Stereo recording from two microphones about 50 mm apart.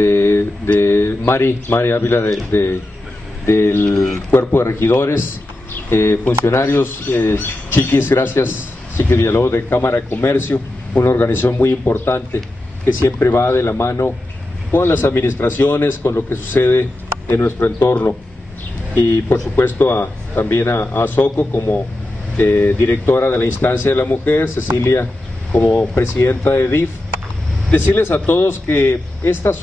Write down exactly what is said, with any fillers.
de, de Mari, Mari Ávila de, de, del cuerpo de regidores, eh, funcionarios, eh, Chiquis, gracias, Chiquis Villalobos de Cámara de Comercio, una organización muy importante que siempre va de la mano con las administraciones, con lo que sucede en nuestro entorno, y por supuesto a, también a, a Soco como eh, directora de la instancia de la mujer, Cecilia como presidenta de D I F. Decirles a todos que estas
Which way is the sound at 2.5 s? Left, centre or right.
Left.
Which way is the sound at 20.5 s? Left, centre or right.
Left.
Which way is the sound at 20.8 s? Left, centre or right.
Left.